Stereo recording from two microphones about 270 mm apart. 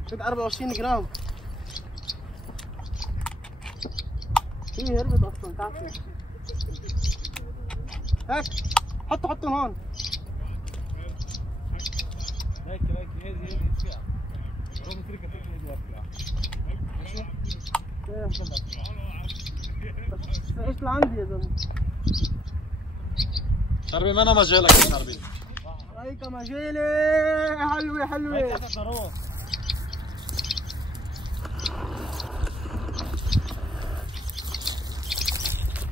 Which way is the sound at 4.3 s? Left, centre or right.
Centre.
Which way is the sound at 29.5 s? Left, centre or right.
Centre.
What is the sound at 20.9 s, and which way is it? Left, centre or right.
Speech, centre.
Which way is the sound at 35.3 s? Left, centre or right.
Centre.